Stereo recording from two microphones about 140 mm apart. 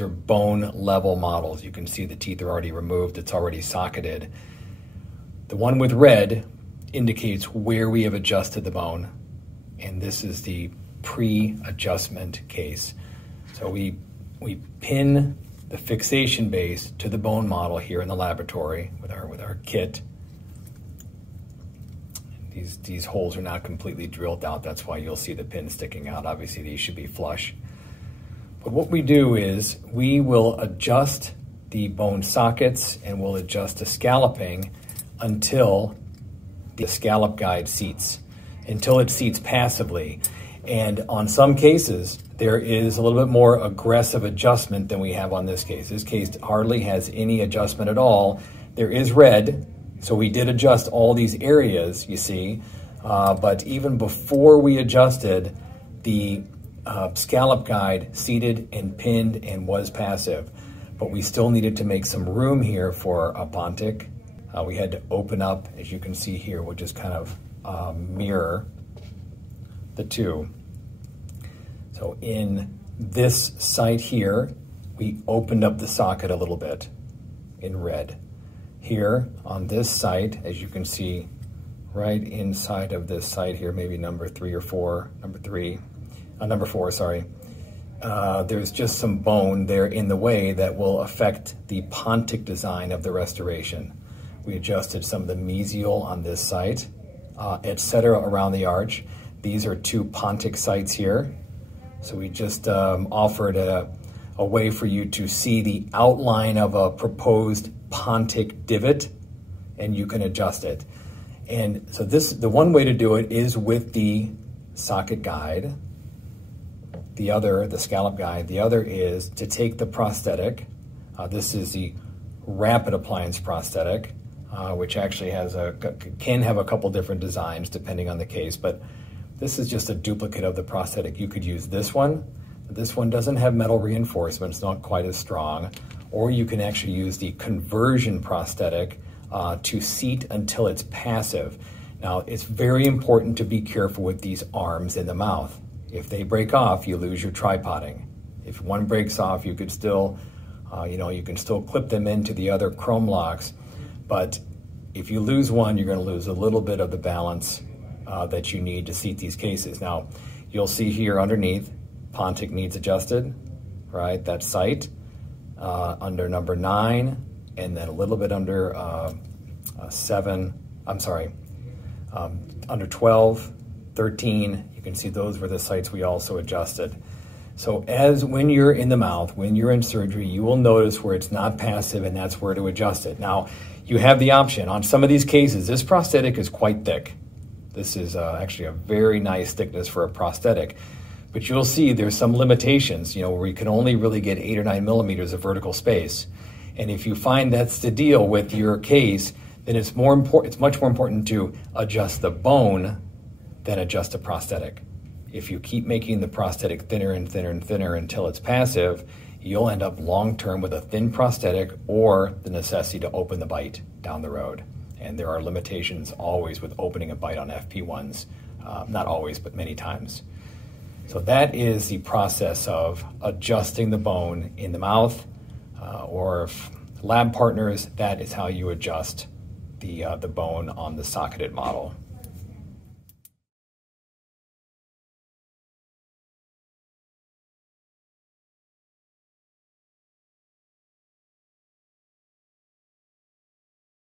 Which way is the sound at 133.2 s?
15° left (ahead or behind).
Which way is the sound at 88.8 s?
15° left (ahead or behind).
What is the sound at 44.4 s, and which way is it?
Speech, 15° left (ahead or behind).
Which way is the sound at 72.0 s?
15° left (ahead or behind).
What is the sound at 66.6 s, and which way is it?
Speech, 15° left (ahead or behind).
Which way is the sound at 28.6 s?
10° left (ahead or behind).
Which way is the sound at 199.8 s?
5° left (ahead or behind).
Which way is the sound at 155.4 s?
15° left (ahead or behind).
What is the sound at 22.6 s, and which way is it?
Speech, 15° left (ahead or behind).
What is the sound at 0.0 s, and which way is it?
Speech, 10° left (ahead or behind).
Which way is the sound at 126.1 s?
10° left (ahead or behind).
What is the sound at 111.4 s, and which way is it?
Speech, 15° left (ahead or behind).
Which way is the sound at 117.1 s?
20° left (ahead or behind).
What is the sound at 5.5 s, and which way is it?
Speech, 10° left (ahead or behind).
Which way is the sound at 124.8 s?
Centre (ahead or behind).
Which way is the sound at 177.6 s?
15° left (ahead or behind).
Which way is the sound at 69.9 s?
10° left (ahead or behind).